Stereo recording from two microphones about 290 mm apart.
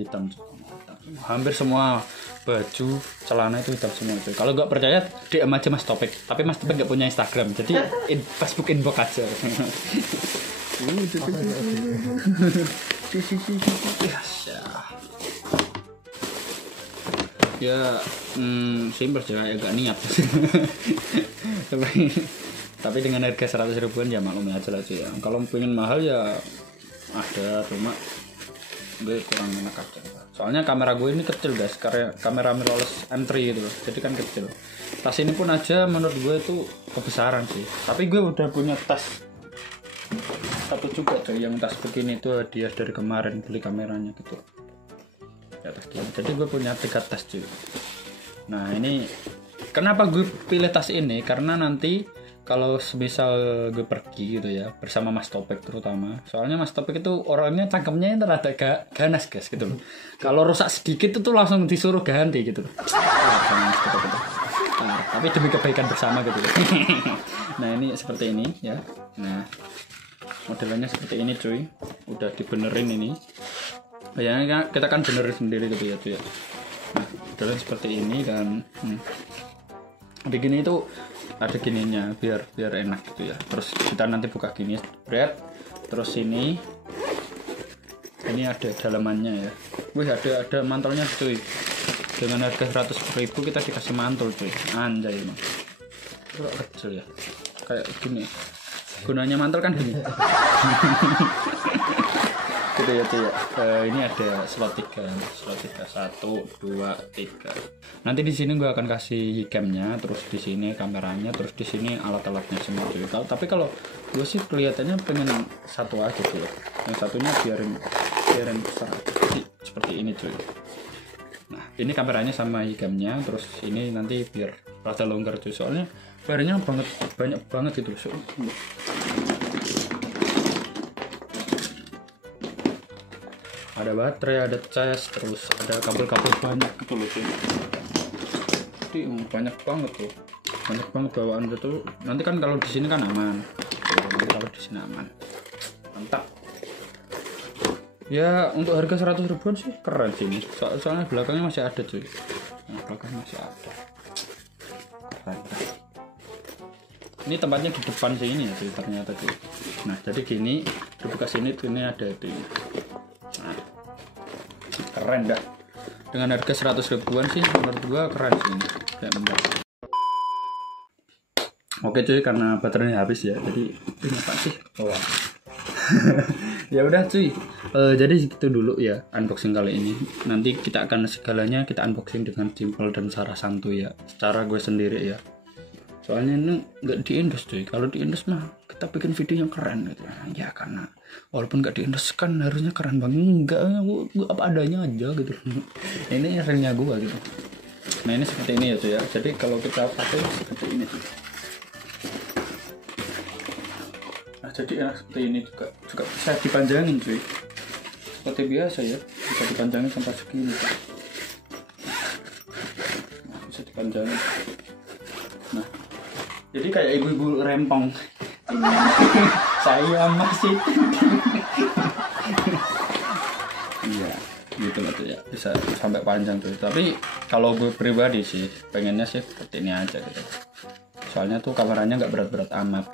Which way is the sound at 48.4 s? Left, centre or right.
Right.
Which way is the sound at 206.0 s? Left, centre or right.
Right.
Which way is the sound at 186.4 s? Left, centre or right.
Right.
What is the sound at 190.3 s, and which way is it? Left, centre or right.
Speech, right.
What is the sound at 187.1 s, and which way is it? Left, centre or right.
Speech, right.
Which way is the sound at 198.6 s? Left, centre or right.
Right.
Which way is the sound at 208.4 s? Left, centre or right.
Right.